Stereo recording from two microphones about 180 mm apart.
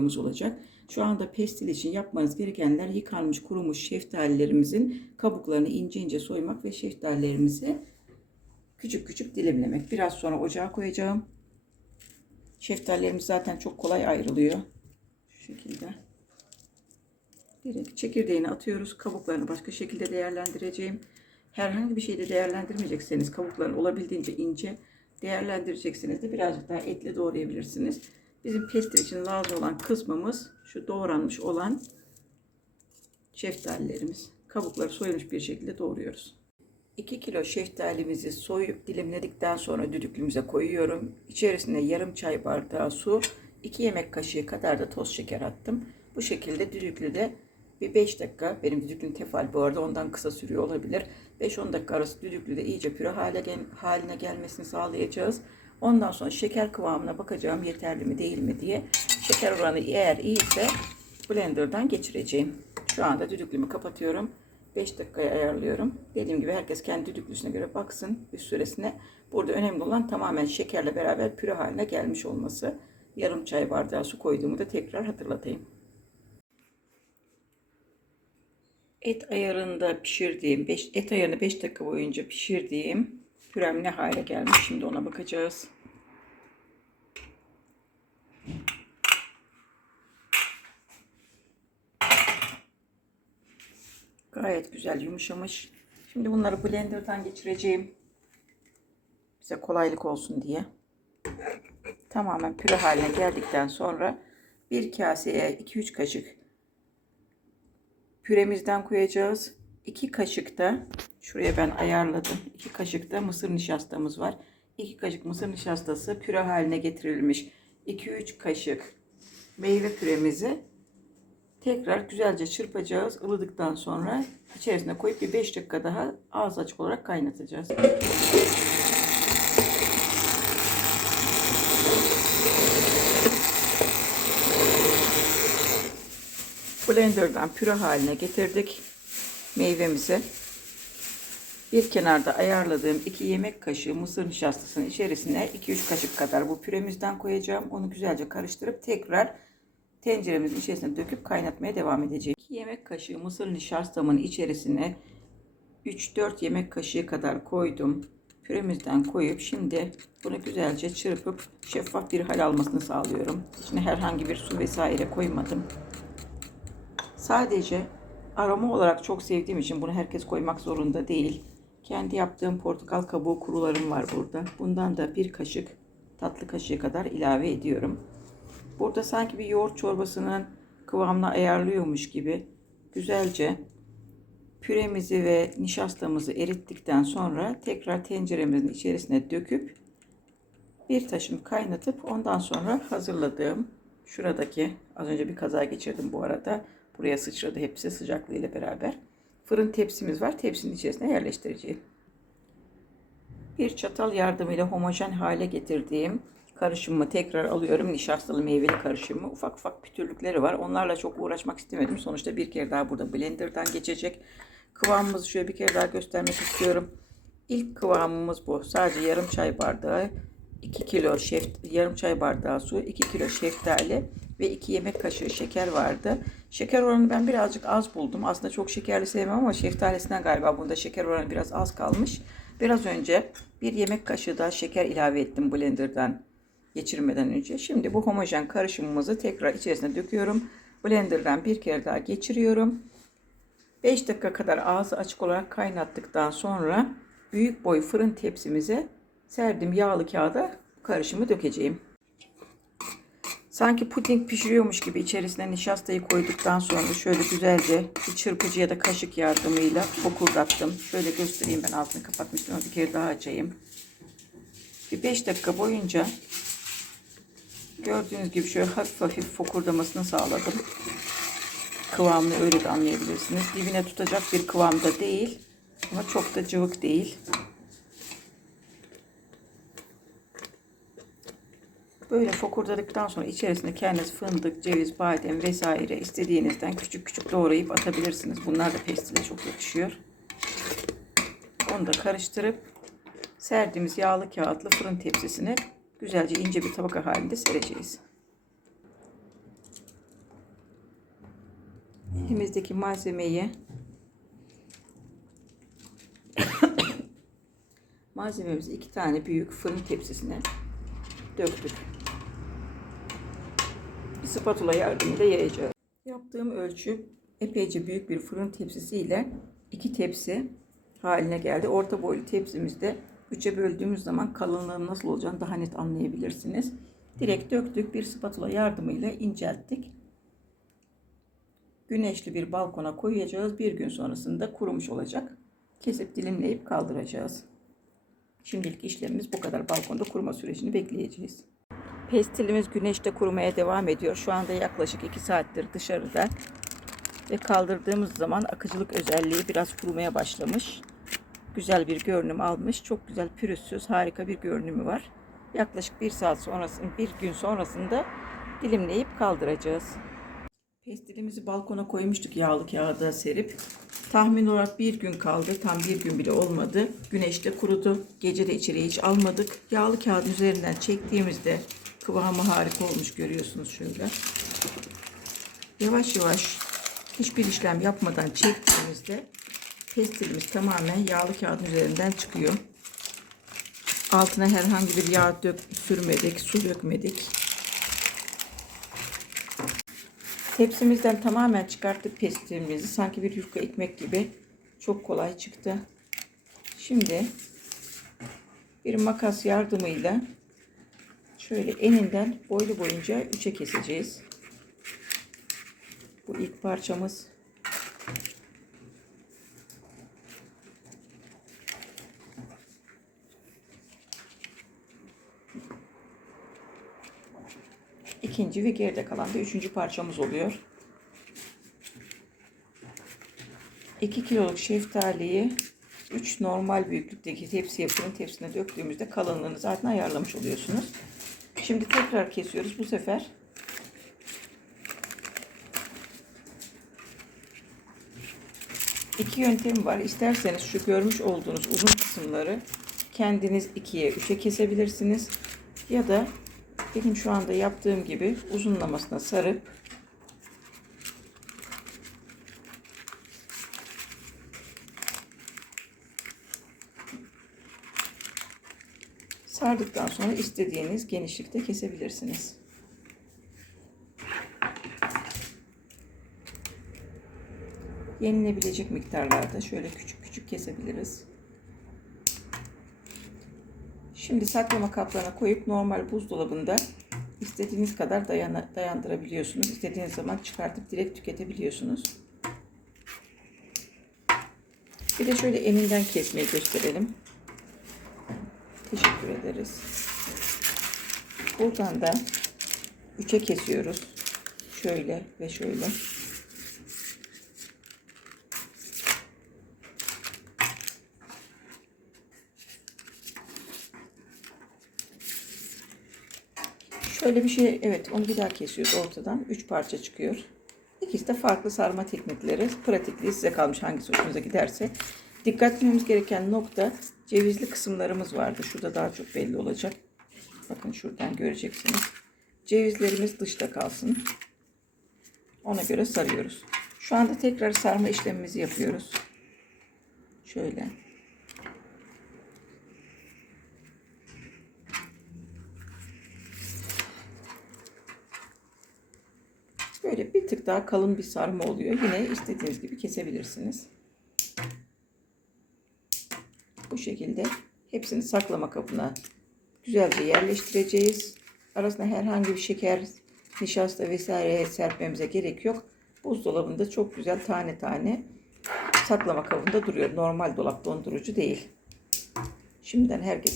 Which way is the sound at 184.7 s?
Centre (ahead or behind).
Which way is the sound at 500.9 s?
20° right (ahead or behind).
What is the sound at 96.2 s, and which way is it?
Speech, 15° right (ahead or behind).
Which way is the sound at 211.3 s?
Centre (ahead or behind).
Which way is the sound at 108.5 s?
10° right (ahead or behind).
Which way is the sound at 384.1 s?
65° left (ahead or behind).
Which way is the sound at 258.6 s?
Centre (ahead or behind).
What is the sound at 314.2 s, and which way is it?
Speech, 5° right (ahead or behind).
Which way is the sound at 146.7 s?
15° right (ahead or behind).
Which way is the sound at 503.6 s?
15° right (ahead or behind).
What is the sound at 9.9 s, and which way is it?
Speech, centre (ahead or behind).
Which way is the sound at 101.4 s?
50° left (ahead or behind).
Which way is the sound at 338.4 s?
10° right (ahead or behind).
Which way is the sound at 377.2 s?
70° left (ahead or behind).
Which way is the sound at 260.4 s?
Centre (ahead or behind).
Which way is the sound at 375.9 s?
55° left (ahead or behind).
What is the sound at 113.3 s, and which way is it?
Speech, 5° right (ahead or behind).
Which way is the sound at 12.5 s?
25° left (ahead or behind).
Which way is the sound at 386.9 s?
55° left (ahead or behind).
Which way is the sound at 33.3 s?
5° left (ahead or behind).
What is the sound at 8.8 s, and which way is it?
Speech, 20° right (ahead or behind).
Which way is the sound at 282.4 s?
Centre (ahead or behind).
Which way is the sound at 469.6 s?
Centre (ahead or behind).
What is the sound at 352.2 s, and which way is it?
Speech, centre (ahead or behind).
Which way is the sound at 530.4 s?
Centre (ahead or behind).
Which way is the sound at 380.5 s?
70° left (ahead or behind).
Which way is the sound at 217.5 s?
Centre (ahead or behind).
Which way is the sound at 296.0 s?
Centre (ahead or behind).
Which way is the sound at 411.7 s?
15° right (ahead or behind).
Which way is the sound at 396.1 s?
25° right (ahead or behind).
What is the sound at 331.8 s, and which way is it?
Speech, 15° right (ahead or behind).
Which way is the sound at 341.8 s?
5° right (ahead or behind).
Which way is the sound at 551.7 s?
Centre (ahead or behind).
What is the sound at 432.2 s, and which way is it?
Speech, 5° right (ahead or behind).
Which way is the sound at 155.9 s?
5° right (ahead or behind).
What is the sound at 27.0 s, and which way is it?
Speech, 15° left (ahead or behind).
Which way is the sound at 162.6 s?
20° right (ahead or behind).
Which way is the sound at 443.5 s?
Centre (ahead or behind).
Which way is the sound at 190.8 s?
Centre (ahead or behind).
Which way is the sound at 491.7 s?
20° right (ahead or behind).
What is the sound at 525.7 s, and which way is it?
Speech, 5° left (ahead or behind).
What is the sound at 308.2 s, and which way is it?
Speech, 5° right (ahead or behind).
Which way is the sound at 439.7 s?
Centre (ahead or behind).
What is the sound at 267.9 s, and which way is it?
Speech, centre (ahead or behind).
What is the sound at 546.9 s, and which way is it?
Speech, centre (ahead or behind).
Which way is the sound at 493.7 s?
20° right (ahead or behind).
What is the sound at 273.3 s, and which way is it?
Speech, 5° left (ahead or behind).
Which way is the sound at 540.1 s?
Centre (ahead or behind).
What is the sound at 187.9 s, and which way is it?
Speech, centre (ahead or behind).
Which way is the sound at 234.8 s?
Centre (ahead or behind).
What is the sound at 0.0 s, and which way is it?
Speech, 35° right (ahead or behind).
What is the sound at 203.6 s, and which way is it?
Speech, 5° right (ahead or behind).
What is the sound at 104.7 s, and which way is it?
Speech, 10° right (ahead or behind).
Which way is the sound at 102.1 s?
5° right (ahead or behind).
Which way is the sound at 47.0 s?
15° right (ahead or behind).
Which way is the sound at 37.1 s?
15° right (ahead or behind).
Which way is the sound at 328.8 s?
15° right (ahead or behind).